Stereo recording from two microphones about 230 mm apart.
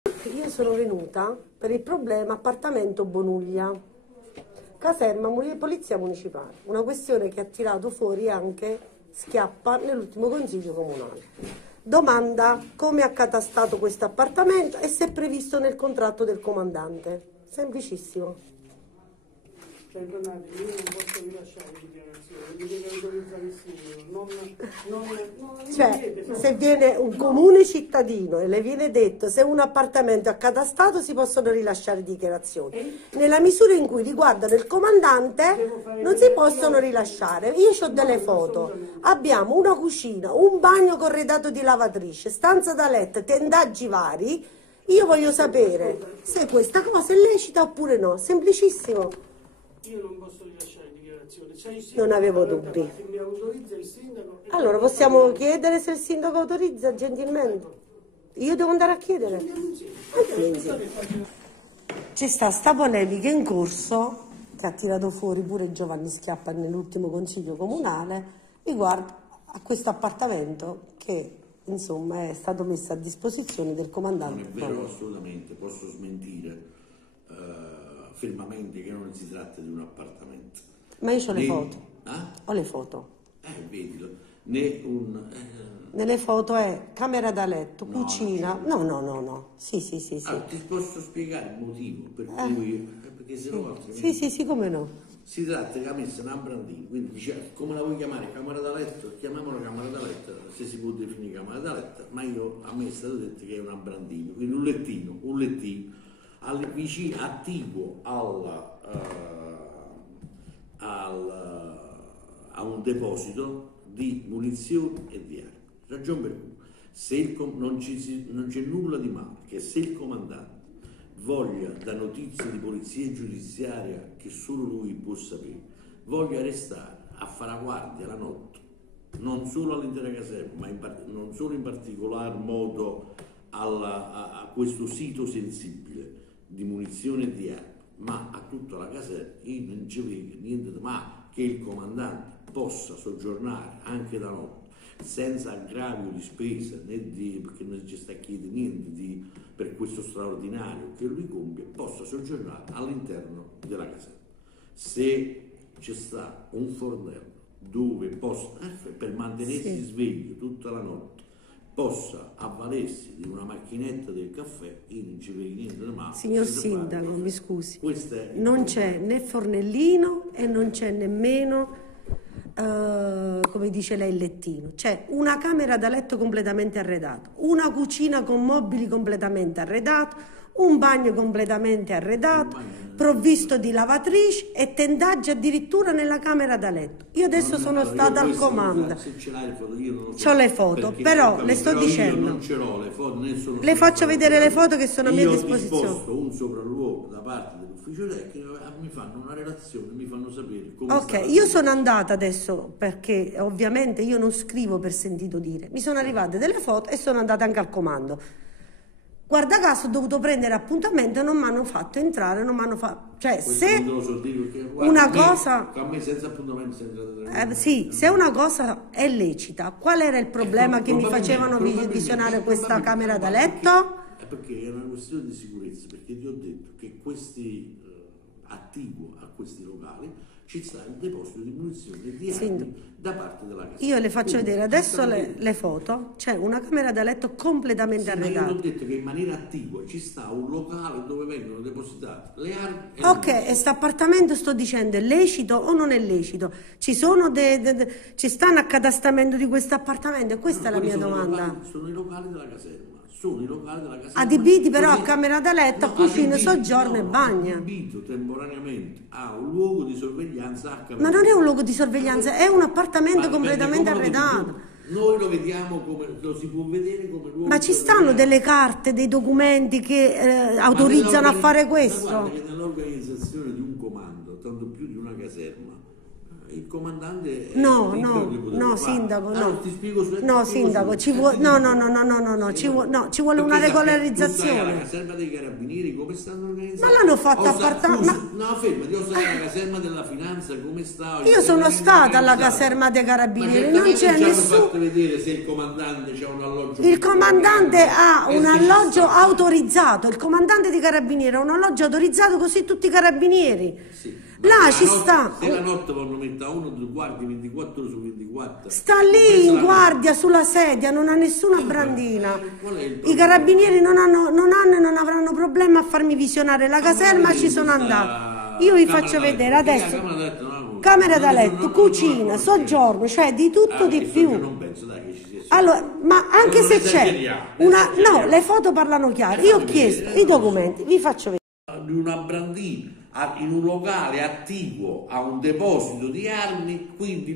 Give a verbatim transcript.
Io sono venuta per il problema appartamento Bonuglia, caserma polizia municipale, una questione che ha tirato fuori anche Schiappa nell'ultimo consiglio comunale. Domanda: come ha accatastato questo appartamento e se è previsto nel contratto del comandante? Semplicissimo. Perdonate, io non posso rilasciare dichiarazioni, mi deve autorizzare il sindaco. Non, non, non, cioè, vedete, se viene un comune cittadino e le viene detto se un appartamento è accatastato si possono rilasciare dichiarazioni. E? Nella misura in cui riguardano il comandante non si possono rilasciare. Io ho delle foto, abbiamo una cucina, un bagno corredato di lavatrice, stanza da letto, tendaggi vari. Io voglio sapere se questa cosa è lecita oppure no, semplicissimo. Io non posso rilasciare dichiarazioni. Non avevo dubbi. Mi autorizza il sindaco. Allora possiamo chiedere se il sindaco autorizza gentilmente. Io devo andare a chiedere. Andiamo insieme. C'è sta sta polemica in corso che ha tirato fuori pure Giovanni Schiappa nell'ultimo consiglio comunale riguardo a questo appartamento che insomma è stato messo a disposizione del comandante. Non è vero, assolutamente, posso smentire uh, fermamente che non si tratta di un appartamento. Ma io ho le foto. Ah? Ho le foto. Eh, vedilo. Né un... Eh... Nelle foto è camera da letto, no, cucina. No, no, no, no. Sì, sì, sì, sì. Allora, ti posso spiegare il motivo per eh. cui... Perché se no altrimenti... Sì, sì, sì, come no. Si tratta che ha messo una brandina, quindi dice, come la vuoi chiamare? Camera da letto? Chiamiamola camera da letto, se si può definire camera da letto, ma io a me è stato detto che è una brandina, quindi un lettino, un lettino, al, vicino, attiguo alla, uh, al, uh, a un deposito di munizioni e di armi. Ragione per cui, se il, non c'è nulla di male, che se il comandante voglia da notizie di polizia giudiziaria che solo lui può sapere, voglia restare a fare la guardia la notte, non solo all'intera caserma, ma in non solo in particolar modo alla, a, a questo sito sensibile di munizioni e di armi, ma a tutta la caserma, io non ci vedo niente, ma che il comandante possa soggiornare anche da notte senza aggravio di spesa, né di, perché non ci sta chiedendo niente di, per questo straordinario che lui compie, possa soggiornare all'interno della caserma. Se c'è sta un fornello dove possa, per mantenersi sì. sveglio tutta la notte, possa avvalersi di una macchinetta del caffè, io non ci vedo niente da male. Signor Sindaco, mi scusi, non c'è né fornellino e non c'è nemmeno Uh, come dice lei, il lettino. C'è una camera da letto completamente arredata, una cucina con mobili completamente arredato, un bagno completamente arredato, provvisto di lavatrici e tendaggi addirittura nella camera da letto. Io adesso sono stata al comando. C'ho le foto, però le sto dicendo. Non ce l'ho le foto, né sono le faccio vedere le foto che sono a mia disposizione. Io ho disposto un sopralluogo da parte dell'ufficio tecnico, mi fanno una relazione, mi fanno sapere come. Ok, io sono andata adesso perché ovviamente io non scrivo per sentito dire. Mi sono arrivate delle foto e sono andata anche al comando. Guarda caso ho dovuto prendere appuntamento e non mi hanno fatto entrare, non mi hanno fatto... Cioè, questo se so dire, guarda, una me, cosa... A me senza appuntamento sei entrato eh, sì, se una cosa è lecita, qual era il problema eh, che mi facevano visionare questa camera da letto? È perché è una questione di sicurezza, perché ti ho detto che questi, eh, attiguo a questi locali, ci sta il deposito di munizioni di armi da parte della casa. Io le faccio Quindi, vedere adesso le, le foto. C'è una camera da letto completamente sì, arredata. Ma io ho detto che in maniera attigua ci sta un locale dove vengono depositate le armi. E ok, e questo appartamento sto dicendo è lecito o non è lecito? Ci sono de, de, de, ci stanno accatastamento di questo appartamento? E questa no, è la mia domanda. Locali, sono i locali della caserma. Sono i locali della caserma. Adibiti però a camera da letto, no, cucina, soggiorno no, e bagno. Adibito temporaneamente a un luogo di sorveglianza a camera. Ma non è un luogo di sorveglianza, è un appartamento completamente arredato. Noi lo vediamo come lo si può vedere come luogo. Ma ci stanno delle carte, dei documenti che eh, autorizzano a fare questo? Ma guarda che nell'organizzazione di un comando, tanto più di una caserma, il comandante è no no no sindaco no ah, ti spiego su no sindaco ci vuole no no no no no no no ci vuole no ci vuole una regolarizzazione. La caserma dei carabinieri come stanno organizzando? Ma l'hanno fatta appartamento. Ma... no fermati, io so la caserma della finanza come sta. Io sono stata alla caserma dei carabinieri, non c'è nessuno. Vedere se il comandante c'ha un alloggio. Il comandante ha un alloggio autorizzato, il comandante dei carabinieri ha un alloggio autorizzato, così tutti i carabinieri. Sì. Là ci notte, sta. Se la notte vanno mettere uno due guardie ventiquattro su ventiquattro. Sta lì in guardia sulla sedia, non ha nessuna brandina. I carabinieri non hanno, non hanno e non avranno problema a farmi visionare la caserma, ci sono andata. Io vi faccio vedere adesso. Camera da letto, cucina, soggiorno, cioè di tutto di più. Allora, ma anche se c'è una no, le foto parlano chiaro. Io ho chiesto i documenti, vi faccio vedere. Di una brandina in un locale attiguo a un deposito di armi, quindi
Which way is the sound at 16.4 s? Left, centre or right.
Right.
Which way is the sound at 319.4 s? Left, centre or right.
Right.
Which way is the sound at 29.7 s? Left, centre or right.
Right.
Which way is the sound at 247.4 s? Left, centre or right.
Right.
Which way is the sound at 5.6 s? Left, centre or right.
Right.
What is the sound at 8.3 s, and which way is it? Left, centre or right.
Speech, right.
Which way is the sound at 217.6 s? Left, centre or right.
Right.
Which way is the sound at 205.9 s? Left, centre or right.
Right.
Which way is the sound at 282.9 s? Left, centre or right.
Right.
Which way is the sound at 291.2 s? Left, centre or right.
Right.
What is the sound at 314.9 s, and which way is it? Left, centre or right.
A man's voice, right.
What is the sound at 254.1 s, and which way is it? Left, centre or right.
A woman's voice, right.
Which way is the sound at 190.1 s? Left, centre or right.
Right.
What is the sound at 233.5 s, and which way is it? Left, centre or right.
A woman's voice, right.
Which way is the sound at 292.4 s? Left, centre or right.
Right.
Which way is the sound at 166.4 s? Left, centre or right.
Right.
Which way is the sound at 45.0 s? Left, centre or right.
Right.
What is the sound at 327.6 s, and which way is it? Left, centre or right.
A woman's voice, right.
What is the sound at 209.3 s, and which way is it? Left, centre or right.
A woman's voice, right.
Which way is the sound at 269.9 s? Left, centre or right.
Right.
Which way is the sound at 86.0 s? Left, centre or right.
Right.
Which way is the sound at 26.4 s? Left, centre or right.
Right.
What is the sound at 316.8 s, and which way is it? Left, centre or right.
A woman's voice, right.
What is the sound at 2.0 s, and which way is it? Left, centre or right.
Speech, right.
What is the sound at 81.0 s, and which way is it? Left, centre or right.
A woman's voice, right.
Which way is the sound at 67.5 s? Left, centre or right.
Right.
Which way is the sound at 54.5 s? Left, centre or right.
Right.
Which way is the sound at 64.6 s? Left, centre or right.
Centre.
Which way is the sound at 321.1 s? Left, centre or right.
Right.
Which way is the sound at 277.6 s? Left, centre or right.
Right.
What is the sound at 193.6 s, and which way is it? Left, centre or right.
A woman's voice, right.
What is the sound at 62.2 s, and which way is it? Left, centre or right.
A woman's voice, right.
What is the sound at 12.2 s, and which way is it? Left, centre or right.
Speech, right.